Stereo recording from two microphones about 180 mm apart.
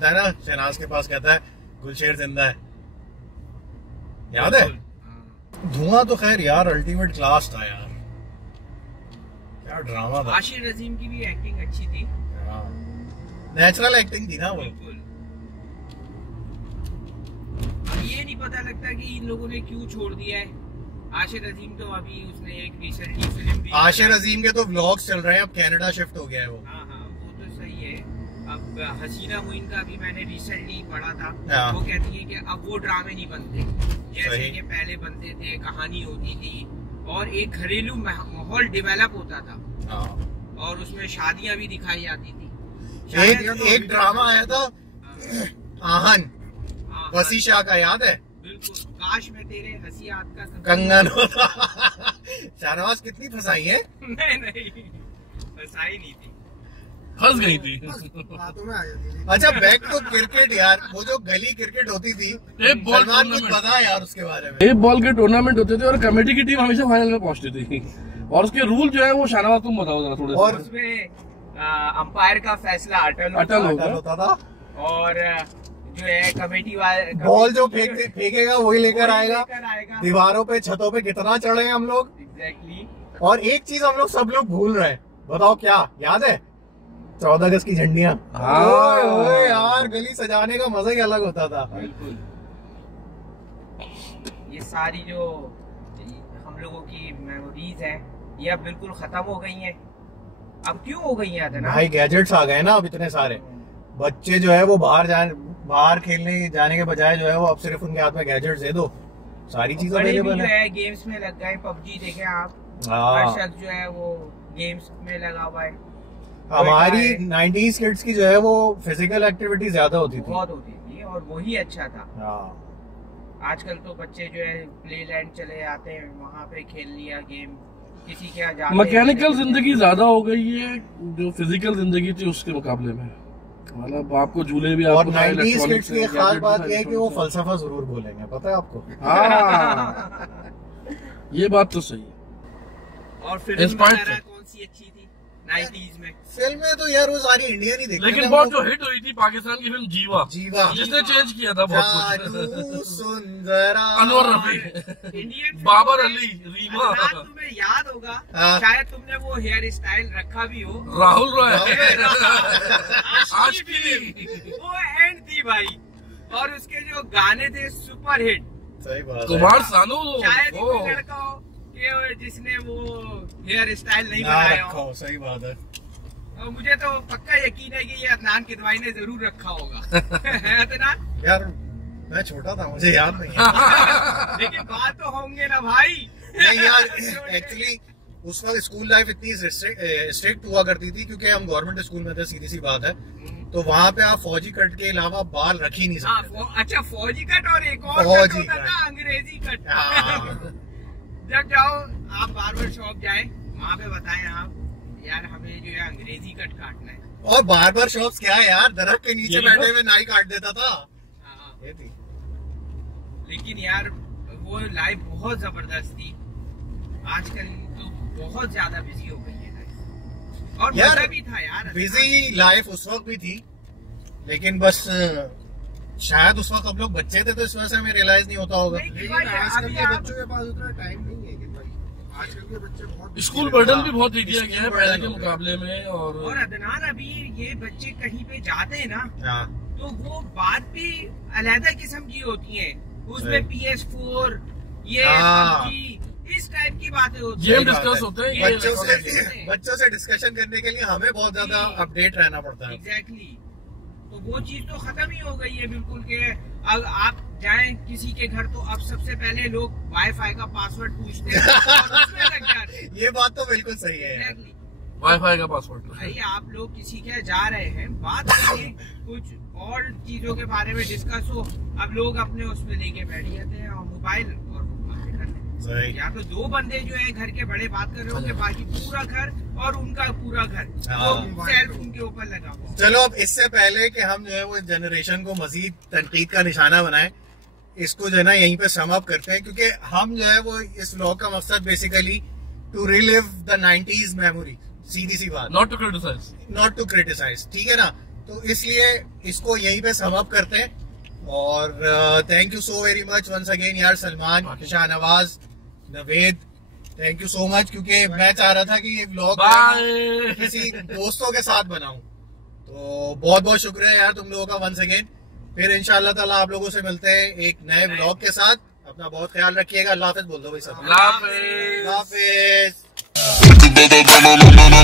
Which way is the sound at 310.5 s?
25° right (ahead or behind).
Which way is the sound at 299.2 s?
25° right (ahead or behind).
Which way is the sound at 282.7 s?
25° right (ahead or behind).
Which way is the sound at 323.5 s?
Centre (ahead or behind).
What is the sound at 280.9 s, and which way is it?
A man's voice, 30° right (ahead or behind).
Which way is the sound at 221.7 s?
25° right (ahead or behind).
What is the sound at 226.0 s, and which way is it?
Speech, 25° right (ahead or behind).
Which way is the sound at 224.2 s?
25° right (ahead or behind).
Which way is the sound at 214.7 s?
90° left.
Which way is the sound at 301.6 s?
25° right (ahead or behind).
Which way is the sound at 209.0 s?
30° right (ahead or behind).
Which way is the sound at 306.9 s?
25° right (ahead or behind).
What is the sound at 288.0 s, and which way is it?
A man's voice, 25° right (ahead or behind).